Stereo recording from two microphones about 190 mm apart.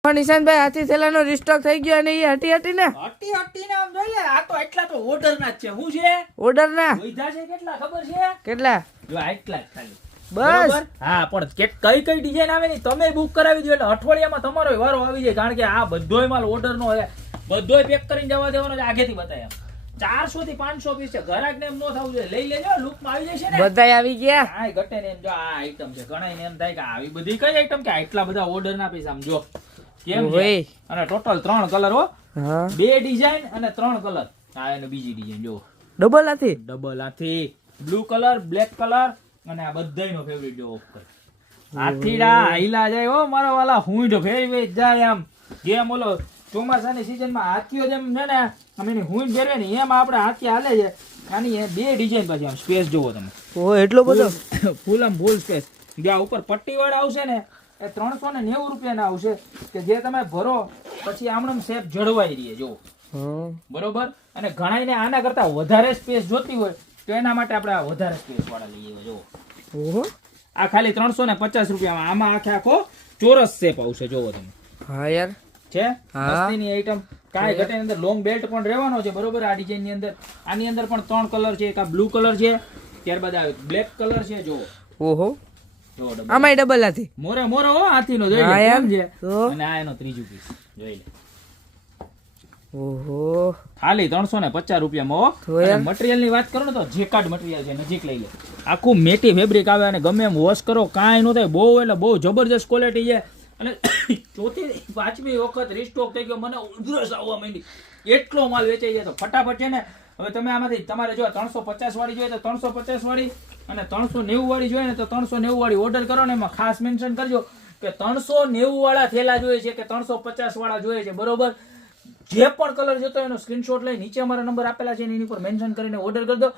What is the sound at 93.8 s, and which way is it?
Speech, 15° left (ahead or behind).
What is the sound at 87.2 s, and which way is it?
A man's voice, 20° left (ahead or behind).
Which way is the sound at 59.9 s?
15° left (ahead or behind).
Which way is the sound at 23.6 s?
15° right (ahead or behind).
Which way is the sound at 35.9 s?
10° right (ahead or behind).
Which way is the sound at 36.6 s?
15° left (ahead or behind).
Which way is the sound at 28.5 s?
30° left (ahead or behind).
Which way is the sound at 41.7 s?
10° left (ahead or behind).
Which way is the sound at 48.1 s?
20° left (ahead or behind).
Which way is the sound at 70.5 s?
25° left (ahead or behind).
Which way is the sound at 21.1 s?
50° left (ahead or behind).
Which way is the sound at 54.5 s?
50° left (ahead or behind).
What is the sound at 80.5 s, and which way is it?
Speech, 30° left (ahead or behind).